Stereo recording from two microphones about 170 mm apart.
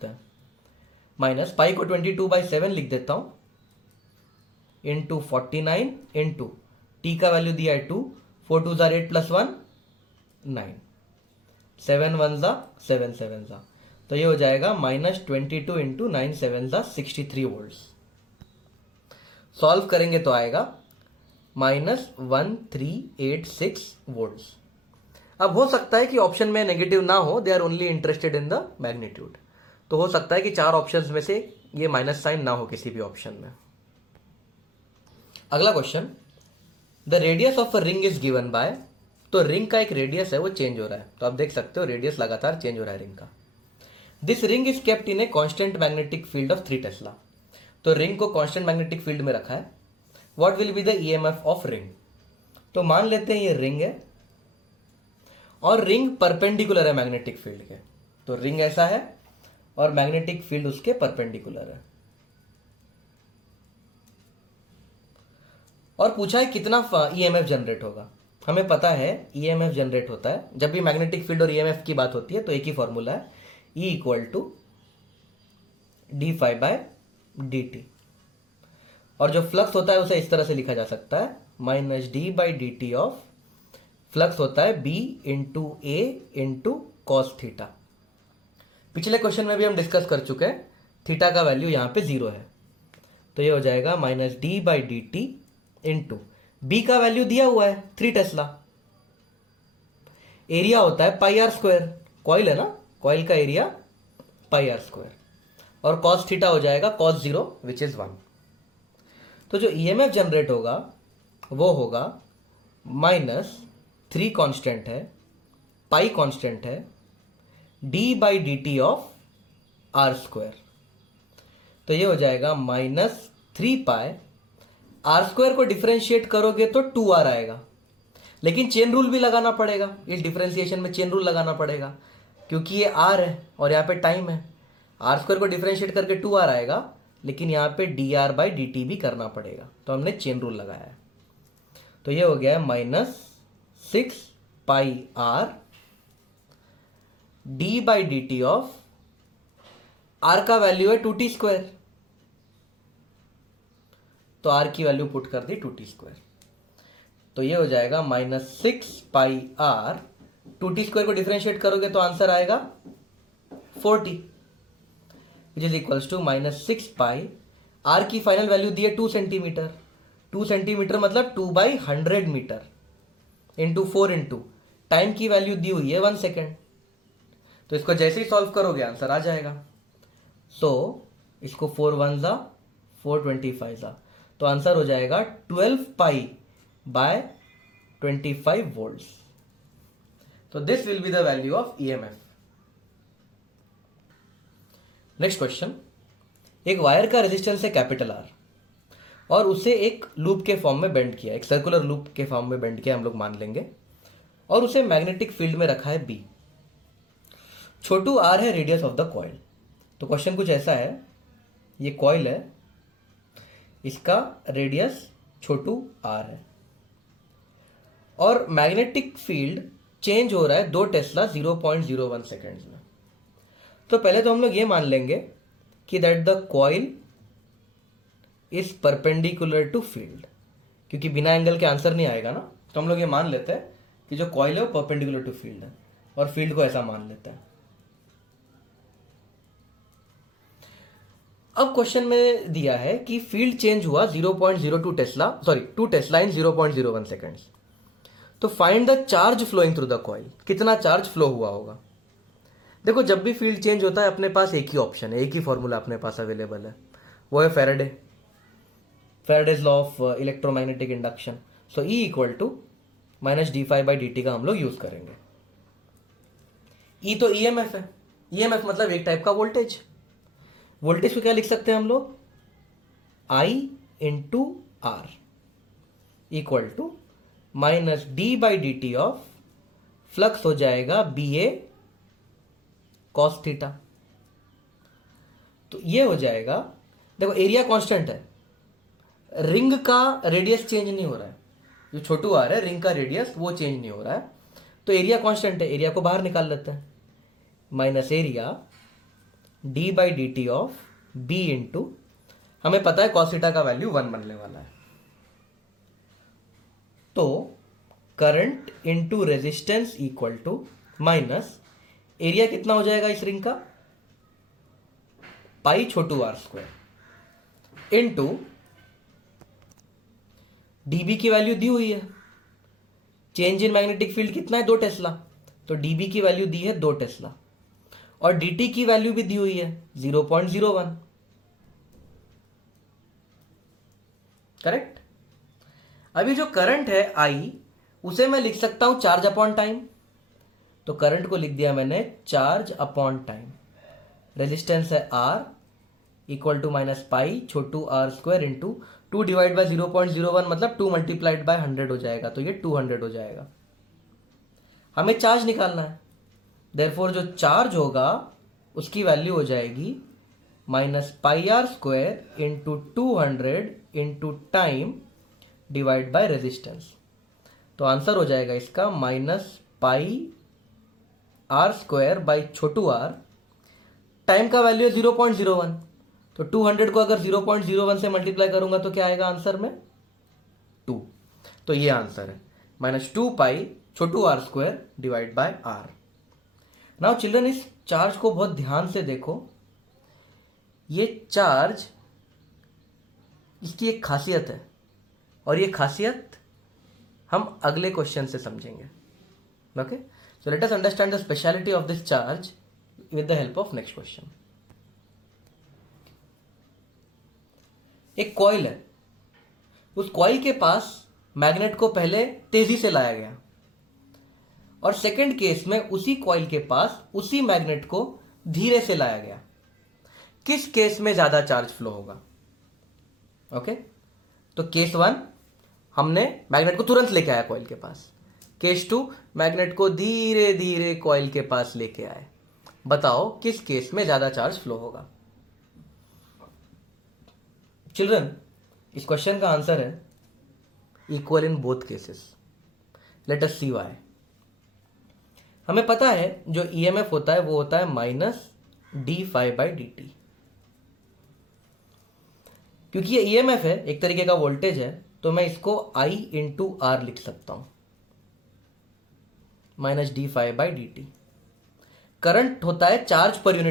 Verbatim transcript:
Minus pi को twenty two by seven लिख देता हूँ into forty nine into T का वैल्यू दिया है to, four to jar eight plus one nine, seven one ज़ा सेवन सेवन ज़ा, तो ये हो जाएगा minus twenty two into nine seven ज़ा सिक्सटी थ्री वोल्ट। सॉल्व करेंगे तो आएगा minus one three eight six volt. अब हो सकता है कि ऑप्शन में नेगेटिव ना हो, they are only interested in the magnitude, तो हो सकता है कि चार ऑप्शंस में से ये माइनस साइन ना हो किसी भी ऑप्शन में। अगला question, the radius of a ring is given by, तो रिंग का एक रेडियस है वो चेंज हो रहा है, तो आप देख सकते हो रेडियस लगातार चेंज हो रहा है रिंग का। This ring is kept in a constant magnetic field of three Tesla, तो रिंग को कांस्टेंट मैग्नेटिक फील्ड में रखा है। What will be the EMF of ring, तो मान लेते हैं ये रिंग है और रिंग परपेंडिकुलर है मैग्नेटिक फील्ड के, तो रिंग ऐसा है और मैग्नेटिक फील्ड उसके परपेंडिकुलर है, और पूछा है कितना ईएमएफ जनरेट होगा। हमें पता है ईएमएफ जनरेट होता है जब भी मैग्नेटिक फील्ड और ईएमएफ की बात होती है तो एक ही फॉर्मूला है, E equal to D five by D T, और जो फ्लक्स होता है उसे इस तरह से लिखा जा सकता है minus D by D T of flux होता है बी इंटू ए इंटू कॉस थीटा। पिछले क्वेश्चन में भी हम डिस्कस कर चुके हैं, थीटा का वैल्यू यहाँ पे जीरो है, तो ये हो जाएगा minus D by D T into B का वैल्यू दिया हुआ है थ्री टेस्ला, एरिया होता है पाई आर स्क्वायर, कॉइल है ना, कॉइल का एरिया पाई आर स्क्वायर, और कॉस थीटा हो जाएगा cos zero which is one. तो जो ईएमएफ जनरेट होगा वो होगा माइनस थ्री कॉन्स्टेंट है, पाई कॉन्स्टेंट है, D by D T of are square, तो ये हो जाएगा minus three pi, are square को डिफरेंशिएट करोगे तो टू आर आएगा, लेकिन चेन रूल भी लगाना पड़ेगा, इस डिफरेंशिएशन में चेन रूल लगाना पड़ेगा क्योंकि ये आर है और यहाँ पे टाइम है, आर स्क्वायर को डिफरेंशिएट करके टू आर आएगा, लेकिन यहाँ पे D R by D T भी करना पड़ेगा, तो हमने चेन रूल लगाया है, तो ये हो गया है minus six pi R D by D T of are का वैल्यू है टू टी स्क्वायर, तो आर की वैल्यू पुट कर दी टू टी स्क्वायर, तो ये हो जाएगा minus six pi are, to T square को डिफरेंशिएट करोगे तो आंसर आएगा forty which is equals to minus six pi, are की फाइनल वैल्यू दी है टू सेंटीमीटर, टू सेंटीमीटर मतलब two by hundred metre into four into time की value दी हुई है वन सेकेंड, तो इसको जैसे ही सॉल्व करोगे आंसर आ जाएगा। सो so, इसको फोर वन ज़ा फोर ट्वेंटी फाइव ज़ा, तो आंसर हो जाएगा twelve pi by twenty five volts, तो this will be the value of EMF. Next question, एक वायर का रेजिस्टेंस है कैपिटल आर और उसे एक लूप के फॉर्म में बेंड किया, एक सर्कुलर लूप के फॉर्म में बेंड किया हम लोग मान लेंगे, और उसे मैग्नेटिक फील्ड में रखा है बी, छोटू आर है रेडियस ऑफ द कॉइल। तो क्वेश्चन कुछ ऐसा है, ये कॉइल है, इसका रेडियस छोटू आर है और मैग्नेटिक फील्ड चेंज हो रहा है दो Tesla zero point zero one seconds में। तो पहले तो हम लोग ये मान लेंगे कि that the coil is perpendicular to field, क्योंकि बिना एंगल के आंसर नहीं आएगा ना, तो हम लोग ये मान लेते हैं कि जो कॉइल है वो परपेंडिकुलर टू फील्ड है और फील्ड को ऐसा मान लेते हैं। अब क्वेश्चन में दिया है कि फील्ड चेंज हुआ zero point zero two Tesla sorry to Tesla in zero point zero one seconds. तो find the charge flowing through the coil, कितना चार्ज फ्लो हुआ होगा। देखो जब भी फील्ड चेंज होता है अपने पास एक ही ऑप्शन है, एक ही फॉर्मूला अपने पास अवेलेबल है, वो है Faraday Faraday's law of electromagnetic induction. So E equal to minus D five by D T का हम लोग यूज करेंगे। ई तो ई एम एफ है, ई एम एफ मतलब एक टाइप का वोल्टेज। वोल्टेज को क्या लिख सकते हैं हम लोग, आई into are equal to minus D by D T of flux हो जाएगा बी ए कॉस थीटा। तो ये हो जाएगा, देखो एरिया कांस्टेंट है, रिंग का रेडियस चेंज नहीं हो रहा है, जो छोटू आ रहा है रिंग का रेडियस वो चेंज नहीं हो रहा है, तो एरिया कांस्टेंट है, एरिया को बाहर निकाल लेते हैं, minus area D by D T of B into, हमें पता है कॉस थीटा का वैल्यू वन बनने वाला है, तो current into resistance equal to minus area कितना हो जाएगा इस रिंग का, पाई छोटू आर स्क्वायर इंटू डीबी की वैल्यू दी हुई है, चेंज इन मैग्नेटिक फील्ड कितना है, दो टेस्ला, तो डीबी की वैल्यू दी है दो टेस्ला, और dt की वैल्यू भी दी हुई है zero point zero one, correct. अभी जो करंट है I, उसे मैं लिख सकता हूं चार्ज अपॉन टाइम, तो करंट को लिख दिया मैंने चार्ज अपॉन टाइम, रेजिस्टेंस है R equal to minus pi Chhotu are square into two divide by zero point zero one मतलब टू मल्टीप्लाइड बाय हंड्रेड हो जाएगा, तो ये टू हंड्रेड हो जाएगा। हमें चार्ज निकालना है, देयरफॉर जो चार्ज होगा उसकी वैल्यू हो जाएगी minus pi are square into two hundred into time divide by resistance. तो आंसर हो जाएगा इसका minus pi are square by Chhotu are, time का वैल्यू है ज़ीरो पॉइंट ज़ीरो वन, तो टू हंड्रेड को अगर ज़ीरो पॉइंट ज़ीरो वन से मल्टीप्लाई करूंगा तो क्या आएगा आंसर में, टू। तो ये आंसर है minus two pi Chhotu are square divide by are. Now children इस चार्ज को बहुत ध्यान से देखो, ये चार्ज इसकी एक खासियत है, और ये खासियत हम अगले क्वेश्चन से समझेंगे। Okay, so let us understand the speciality of this charge with the help of next question. एक कॉइल है, उस कॉइल के पास मैग्नेट को पहले तेजी से लाया गया, और सेकंड केस में उसी कॉइल के पास उसी मैग्नेट को धीरे से लाया गया। किस केस में ज्यादा चार्ज फ्लो होगा? ओके, तो केस वन हमने मैग्नेट को तुरंत लेके आया कॉइल के पास, केस टू मैग्नेट को धीरे धीरे कॉइल के पास लेके आए। बताओ किस केस में ज्यादा चार्ज फ्लो होगा? चिल्ड्रन इस क्वेश्चन का आंसर है equal in both cases. Let us C why. हमें पता है जो ईएमएफ होता है वो होता है minus D five by D T. क्योंकि ये ईएमएफ है, एक तरीके का वोल्टेज है, तो मैं इसको आई इंटू आर लिख सकता हूं, minus D five by D T. Current होता है चार्ज पर यूनिट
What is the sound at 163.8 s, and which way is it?
Speech, 30° left (ahead or behind).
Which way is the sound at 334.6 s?
25° left (ahead or behind).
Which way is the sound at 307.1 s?
45° left (ahead or behind).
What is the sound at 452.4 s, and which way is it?
Speech, 40° left (ahead or behind).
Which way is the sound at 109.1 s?
35° left (ahead or behind).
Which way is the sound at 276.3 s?
40° left (ahead or behind).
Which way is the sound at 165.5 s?
30° left (ahead or behind).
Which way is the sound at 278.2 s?
35° left (ahead or behind).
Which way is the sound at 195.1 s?
30° left (ahead or behind).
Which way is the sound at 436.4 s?
35° left (ahead or behind).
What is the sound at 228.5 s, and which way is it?
Speech, 40° left (ahead or behind).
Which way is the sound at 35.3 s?
30° left (ahead or behind).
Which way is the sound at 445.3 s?
35° left (ahead or behind).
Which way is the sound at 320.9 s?
35° left (ahead or behind).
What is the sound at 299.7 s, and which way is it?
Speech, 35° left (ahead or behind).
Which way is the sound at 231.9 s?
35° left (ahead or behind).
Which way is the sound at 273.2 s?
40° left (ahead or behind).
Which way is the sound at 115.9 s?
35° left (ahead or behind).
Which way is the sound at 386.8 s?
35° left (ahead or behind).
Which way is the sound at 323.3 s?
35° left (ahead or behind).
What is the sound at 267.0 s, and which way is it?
Speech, 35° left (ahead or behind).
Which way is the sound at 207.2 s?
40° left (ahead or behind).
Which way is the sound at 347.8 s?
35° left (ahead or behind).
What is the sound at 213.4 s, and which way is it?
Speech, 40° left (ahead or behind).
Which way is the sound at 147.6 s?
30° left (ahead or behind).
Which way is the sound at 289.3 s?
30° left (ahead or behind).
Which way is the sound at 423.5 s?
30° left (ahead or behind).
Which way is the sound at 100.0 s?
40° left (ahead or behind).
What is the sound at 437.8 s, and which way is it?
Speech, 35° left (ahead or behind).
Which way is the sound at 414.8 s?
35° left (ahead or behind).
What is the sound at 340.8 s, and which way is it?
Speech, 35° left (ahead or behind).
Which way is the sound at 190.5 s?
25° left (ahead or behind).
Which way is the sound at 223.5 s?
35° left (ahead or behind).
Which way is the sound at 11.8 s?
40° left (ahead or behind).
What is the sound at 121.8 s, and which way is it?
A man's voice, 35° left (ahead or behind).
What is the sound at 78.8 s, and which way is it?
Speech, 40° left (ahead or behind).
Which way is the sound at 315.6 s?
40° left (ahead or behind).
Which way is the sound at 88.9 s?
25° left (ahead or behind).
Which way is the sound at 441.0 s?
25° left (ahead or behind).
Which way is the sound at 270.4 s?
35° left (ahead or behind).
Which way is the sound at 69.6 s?
40° left (ahead or behind).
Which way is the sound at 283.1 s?
35° left (ahead or behind).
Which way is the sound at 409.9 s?
35° left (ahead or behind).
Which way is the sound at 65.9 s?
35° left (ahead or behind).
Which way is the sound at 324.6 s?
35° left (ahead or behind).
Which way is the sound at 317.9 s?
35° left (ahead or behind).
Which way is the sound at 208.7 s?
40° left (ahead or behind).